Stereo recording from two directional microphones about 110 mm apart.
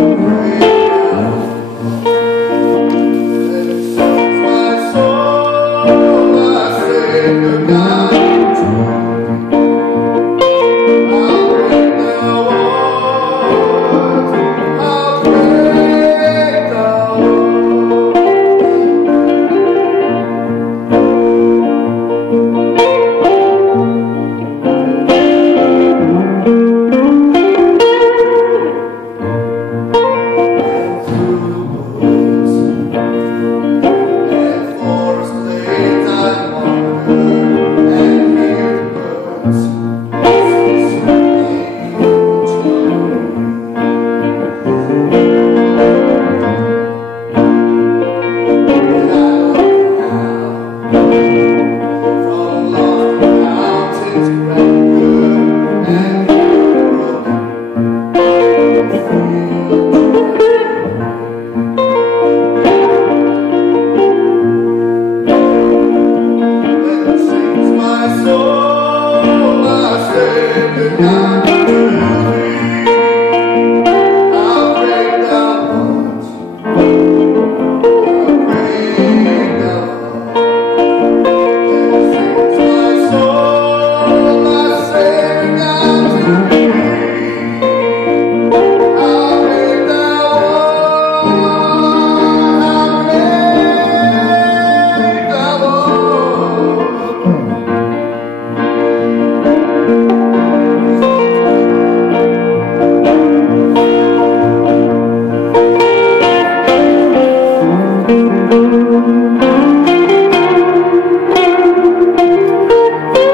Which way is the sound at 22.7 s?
45° left (ahead or behind).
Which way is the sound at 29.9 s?
45° left (ahead or behind).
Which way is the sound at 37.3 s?
45° left (ahead or behind).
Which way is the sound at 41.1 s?
50° left (ahead or behind).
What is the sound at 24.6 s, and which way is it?
Music, 45° left (ahead or behind).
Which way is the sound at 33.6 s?
45° left (ahead or behind).